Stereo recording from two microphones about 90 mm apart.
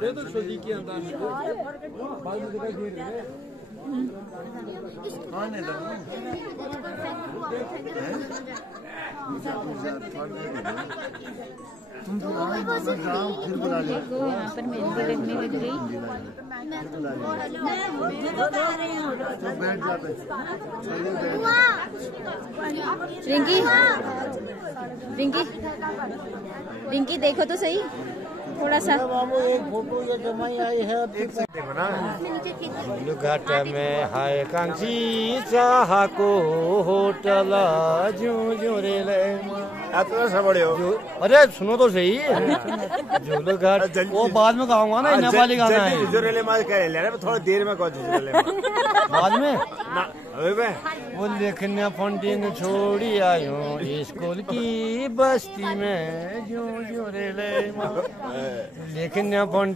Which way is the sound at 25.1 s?
30° right (ahead or behind).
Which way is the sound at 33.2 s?
15° right (ahead or behind).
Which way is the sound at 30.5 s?
45° right (ahead or behind).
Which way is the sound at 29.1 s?
30° right (ahead or behind).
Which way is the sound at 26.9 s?
40° right (ahead or behind).